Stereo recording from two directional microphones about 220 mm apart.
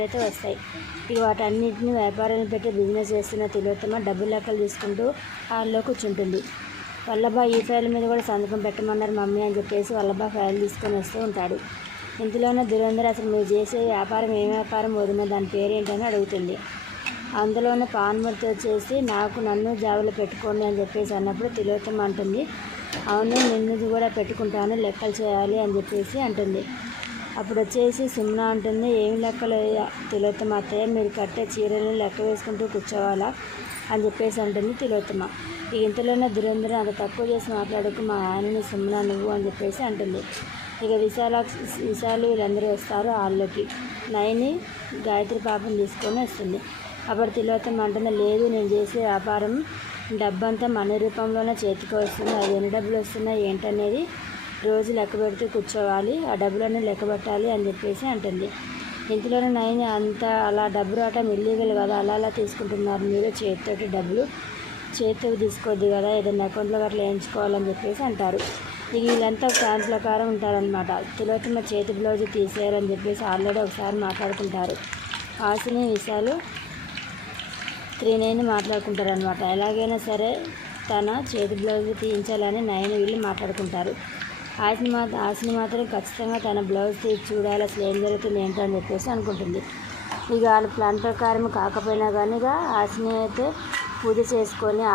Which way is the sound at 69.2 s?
25° left (ahead or behind).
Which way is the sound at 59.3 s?
20° left (ahead or behind).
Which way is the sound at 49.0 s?
20° left (ahead or behind).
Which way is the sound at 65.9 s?
20° left (ahead or behind).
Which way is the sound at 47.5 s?
20° left (ahead or behind).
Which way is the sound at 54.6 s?
20° left (ahead or behind).